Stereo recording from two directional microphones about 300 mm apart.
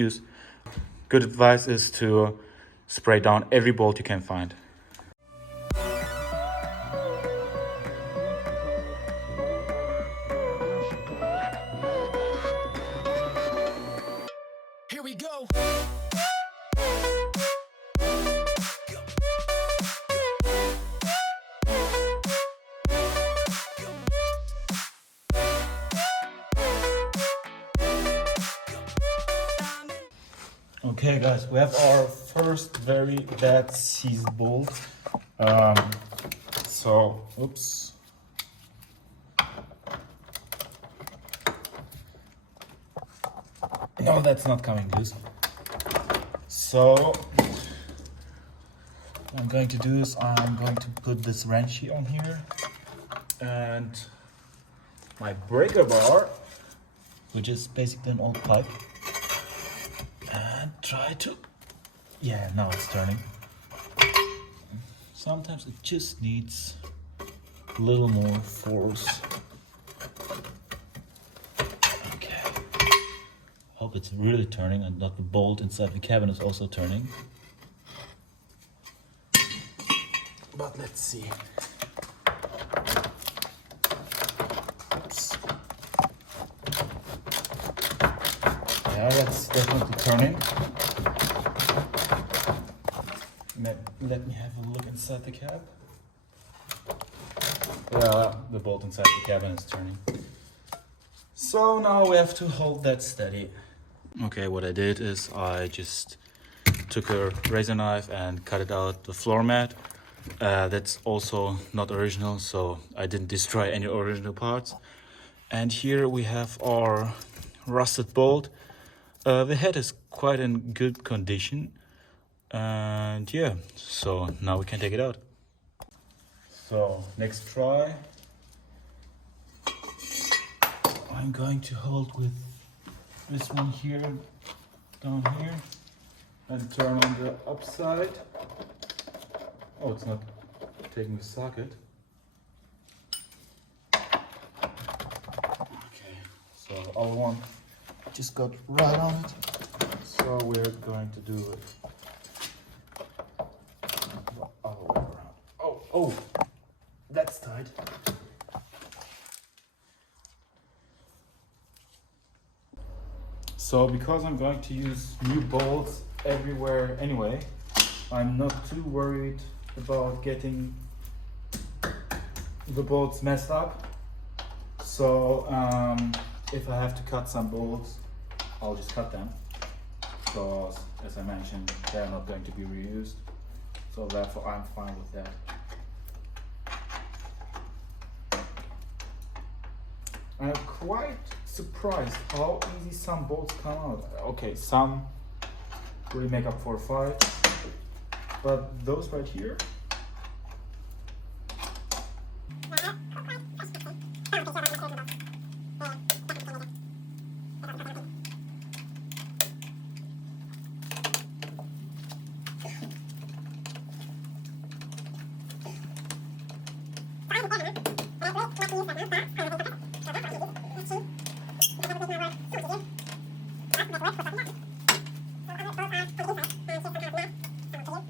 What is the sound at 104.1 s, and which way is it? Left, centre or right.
Speech, centre.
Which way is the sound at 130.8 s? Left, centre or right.
Centre.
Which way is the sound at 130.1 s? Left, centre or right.
Centre.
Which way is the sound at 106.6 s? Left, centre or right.
Centre.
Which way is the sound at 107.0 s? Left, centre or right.
Centre.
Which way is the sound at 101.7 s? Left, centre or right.
Centre.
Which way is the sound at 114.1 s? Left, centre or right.
Centre.